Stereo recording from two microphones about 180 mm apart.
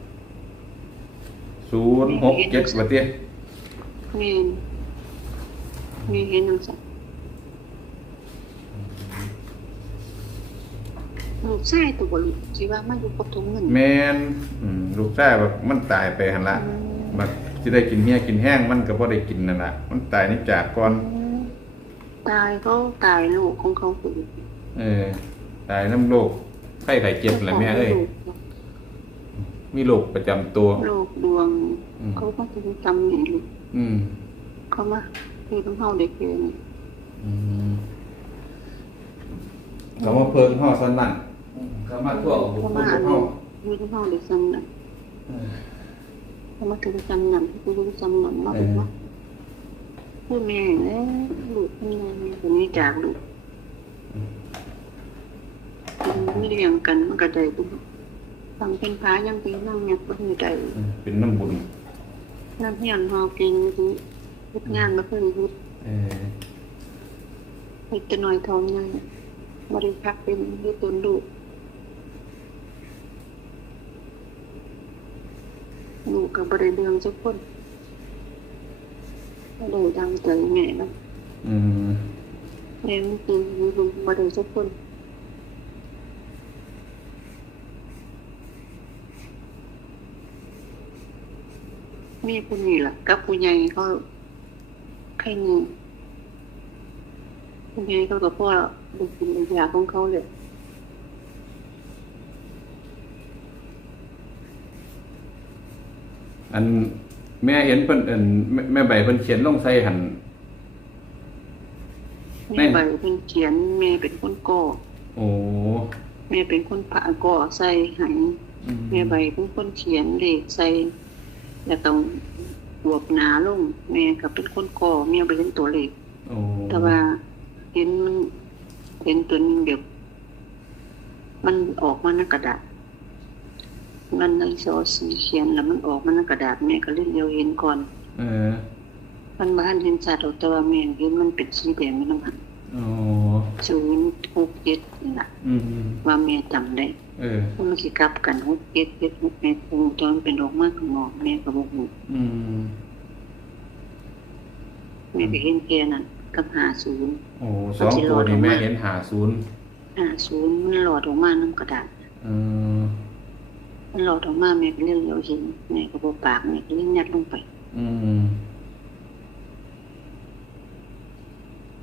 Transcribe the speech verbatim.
ศูนย์หกเจ็ดว่าเตี้ยนี่นี่เห็นน้ำสักลูกชายตัวลูกคิดว่ามันอยู่กับถุงเงินแมนลูกชายแบบมันตายไปหันละมันจะได้กินเหี้ยกินแห้งมันก็พอได้กินนั่นแหละมันตายนิจากก่อนตายเขาตายลูกของเขาคือเออตายน้ำโรคไข้ไข้เจ็บอะไรแม่เอ้ยมีโรคประจำตัวโรคดวงเขาต้องประจำเนี่ยลูกเขามาคือต้องเข้าเด็กเองเขามาเพิ่งห่อสันนั่นเขามาทั่วบุกบุกห่อมีต้องเข้าเด็กสันนั่นเขามาถึงจำหนังคือรู้จำหนังมากเลยว่าพูดแม่แล้วลูกเป็นไงคนนี้จากลูกไม่เลี้ยงกันมันกระจายบุญฟังเป็นพระยังเป็นนั่งเนี่ยก็มีใจเป็นน้ำบุญน้ำเฮียนหอเก่งทุกทุกงานมาเพิ่มทุกให้จะหน่อยท้องยังบริพักเป็นด้วยตนลูกลูกกับบริเวณทุกคนก็เลยดังใจแม่แล้วแม่ไม่กินลูกบริเวณทุกคนมีผู้นี้ล่ะกับผู้ใหญ่ก็ใครนี่ผู้ใหญ่เขากับพ่อดูกินดูยาของเขาเลยอันแม่เห็นเพิ่นอันแม่ใบเพิ่นเขียนลงใส่หันแม่ใบเพิ่นเขียนแม่เป็นคนก่อโอ้แม่เป็นคนผ่าก่อใส่หันแม่ใบเป็นคนเขียนเลขใส่แล้วต้องบวกหนาลงแม่กับเป็นคนก่อแม่ไปเล่นตัวเล็กแต่ว่าเห็นมันเห็นตัวนึงเดี๋ยวมันออกมาในกระดาษมันในซอสีเขียนแล้วมันออกมาในกระดาษแม่ก็เล่นเดียวเห็นก่อนเออมันบ้านเห็นชัดแต่ว่าแม่เห็นมันเป็นสีแดงมันน้ำมันศูนย์หกเจ็ดนี่แหละว่าแม่จำได้มันสิกลับกันหกเจ็ดเจ็ดหกแม่คงตอนเป็นออกมากของหมอแม่ก็บอกหูแม่ไปเห็นแค่นั้นกับหาศูนย์โอ้สองตัวนี่แม่เห็นหาศูนย์หาศูนย์มันหลอดออกมาน้ำกระดาษมันหลอดออกมาแม่ก็เล่นเลี้ยวเห็นแม่ก็บอกปากแม่ก็เล่นยัดลงไป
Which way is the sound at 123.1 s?
55° right (ahead or behind).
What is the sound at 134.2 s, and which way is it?
Speech, 50° right (ahead or behind).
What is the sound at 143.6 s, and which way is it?
Speech, 55° right (ahead or behind).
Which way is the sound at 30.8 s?
55° right (ahead or behind).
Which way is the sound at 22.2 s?
55° right (ahead or behind).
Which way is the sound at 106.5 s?
10° left (ahead or behind).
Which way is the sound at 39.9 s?
50° left (ahead or behind).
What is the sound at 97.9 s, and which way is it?
Speech, 55° right (ahead or behind).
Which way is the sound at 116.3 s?
55° right (ahead or behind).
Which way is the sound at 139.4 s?
55° right (ahead or behind).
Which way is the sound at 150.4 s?
55° right (ahead or behind).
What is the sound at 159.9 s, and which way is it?
A woman's voice, 55° right (ahead or behind).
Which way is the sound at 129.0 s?
55° right (ahead or behind).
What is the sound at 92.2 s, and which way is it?
Speech, 55° right (ahead or behind).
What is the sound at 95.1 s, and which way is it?
A woman's voice, 55° right (ahead or behind).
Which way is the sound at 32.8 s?
55° right (ahead or behind).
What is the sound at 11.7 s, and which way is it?
A woman's voice, 55° right (ahead or behind).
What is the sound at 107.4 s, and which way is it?
A man's voice, 10° left (ahead or behind).